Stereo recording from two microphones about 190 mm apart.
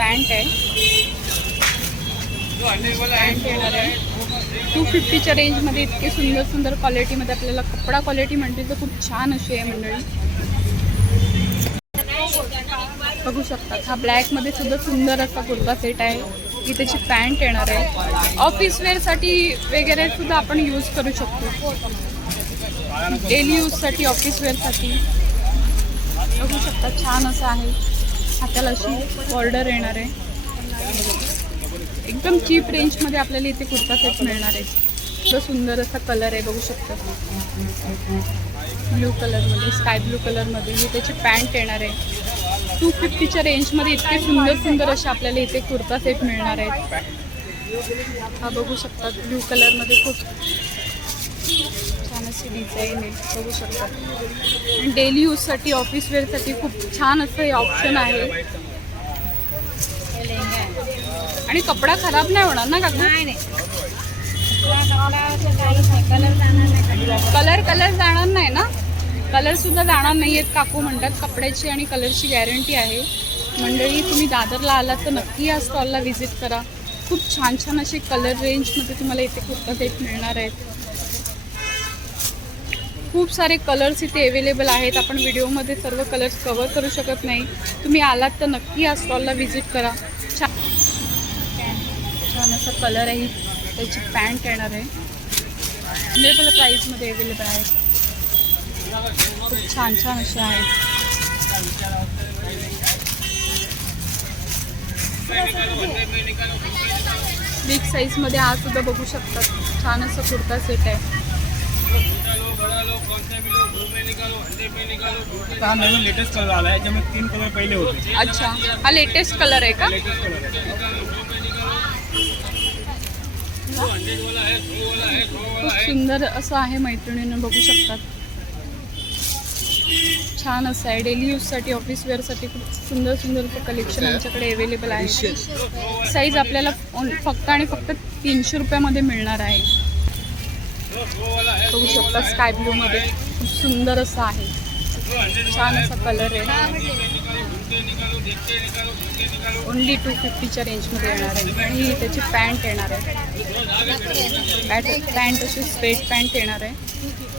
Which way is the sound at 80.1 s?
Centre (ahead or behind).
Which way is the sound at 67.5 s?
10° right (ahead or behind).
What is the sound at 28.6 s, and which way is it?
Speech, 5° right (ahead or behind).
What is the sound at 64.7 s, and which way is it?
Speech, 35° right (ahead or behind).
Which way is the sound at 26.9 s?
Centre (ahead or behind).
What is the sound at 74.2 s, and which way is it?
Speech, centre (ahead or behind).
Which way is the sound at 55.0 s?
Centre (ahead or behind).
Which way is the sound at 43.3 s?
Centre (ahead or behind).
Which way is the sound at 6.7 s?
5° right (ahead or behind).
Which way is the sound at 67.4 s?
Centre (ahead or behind).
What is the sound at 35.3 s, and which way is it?
Speech, 10° right (ahead or behind).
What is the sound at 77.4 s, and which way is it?
Speech, centre (ahead or behind).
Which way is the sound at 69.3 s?
Centre (ahead or behind).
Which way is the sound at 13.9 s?
5° right (ahead or behind).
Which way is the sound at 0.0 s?
Centre (ahead or behind).